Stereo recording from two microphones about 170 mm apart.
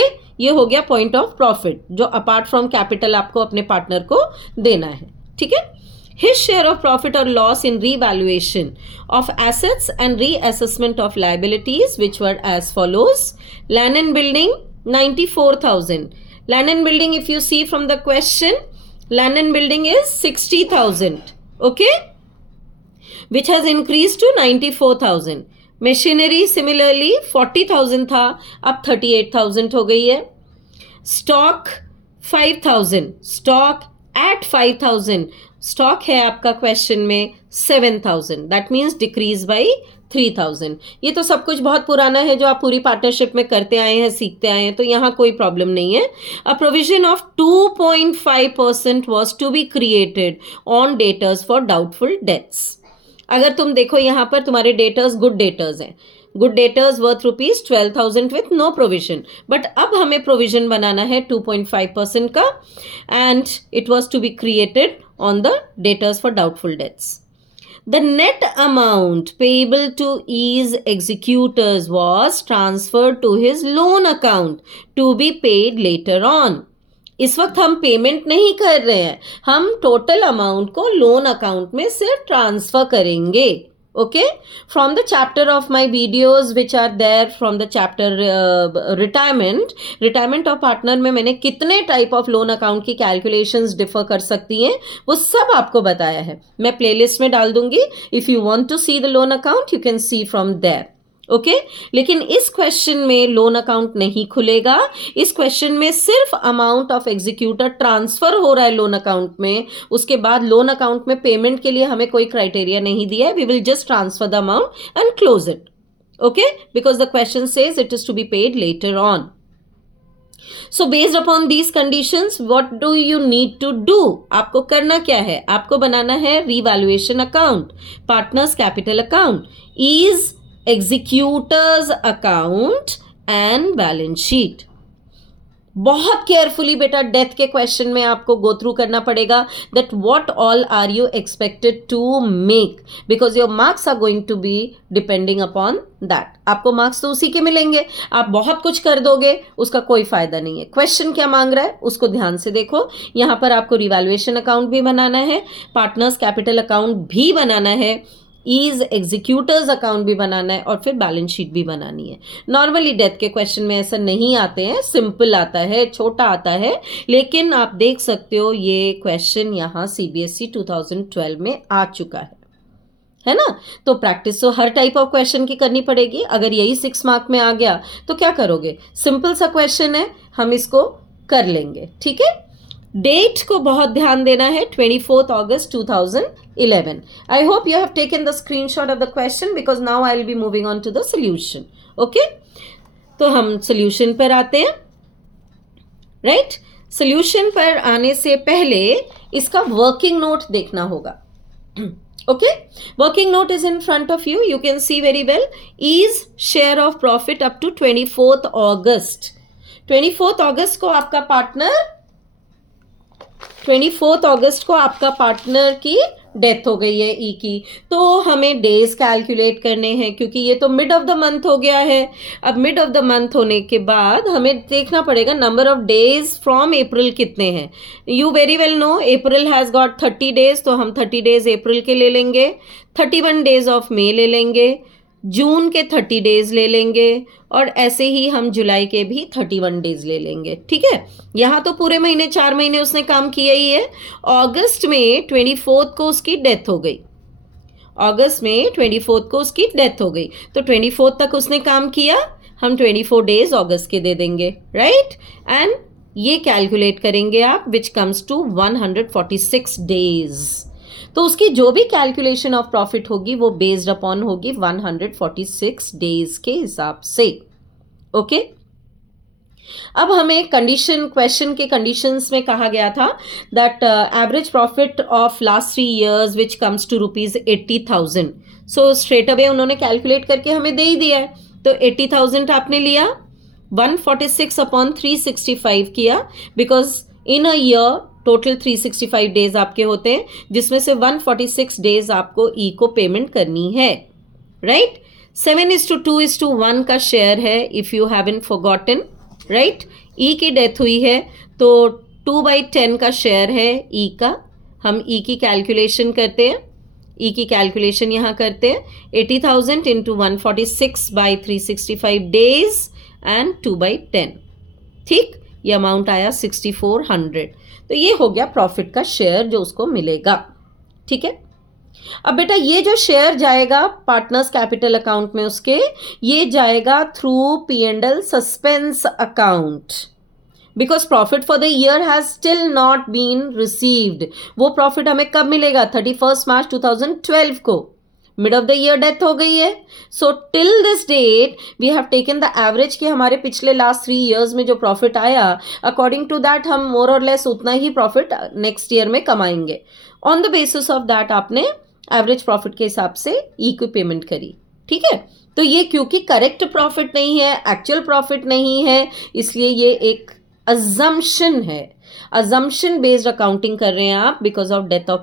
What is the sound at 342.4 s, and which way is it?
Speech, 25° right (ahead or behind).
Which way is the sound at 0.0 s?
35° right (ahead or behind).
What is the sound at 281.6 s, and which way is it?
A woman's voice, 45° right (ahead or behind).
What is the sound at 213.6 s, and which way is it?
A woman's voice, 30° right (ahead or behind).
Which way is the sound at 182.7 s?
35° right (ahead or behind).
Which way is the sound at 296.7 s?
45° right (ahead or behind).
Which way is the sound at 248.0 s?
40° right (ahead or behind).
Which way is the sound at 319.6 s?
20° right (ahead or behind).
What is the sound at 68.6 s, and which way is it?
A woman's voice, 40° right (ahead or behind).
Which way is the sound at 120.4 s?
30° right (ahead or behind).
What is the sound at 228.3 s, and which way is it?
Speech, 40° right (ahead or behind).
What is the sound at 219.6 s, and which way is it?
A woman's voice, 35° right (ahead or behind).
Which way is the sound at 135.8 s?
30° right (ahead or behind).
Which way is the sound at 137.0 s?
25° right (ahead or behind).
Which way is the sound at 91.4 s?
30° right (ahead or behind).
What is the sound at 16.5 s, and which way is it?
A woman's voice, 35° right (ahead or behind).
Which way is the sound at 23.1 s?
40° right (ahead or behind).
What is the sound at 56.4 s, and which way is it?
Speech, 45° right (ahead or behind).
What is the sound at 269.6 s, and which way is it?
A woman's voice, 30° right (ahead or behind).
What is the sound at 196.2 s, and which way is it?
Speech, 35° right (ahead or behind).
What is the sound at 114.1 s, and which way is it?
A woman's voice, 30° right (ahead or behind).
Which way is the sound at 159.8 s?
25° right (ahead or behind).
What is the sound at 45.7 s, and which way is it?
Speech, 40° right (ahead or behind).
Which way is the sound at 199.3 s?
25° right (ahead or behind).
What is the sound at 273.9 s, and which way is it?
Speech, 25° right (ahead or behind).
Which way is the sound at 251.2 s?
40° right (ahead or behind).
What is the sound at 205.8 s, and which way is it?
A woman's voice, 45° right (ahead or behind).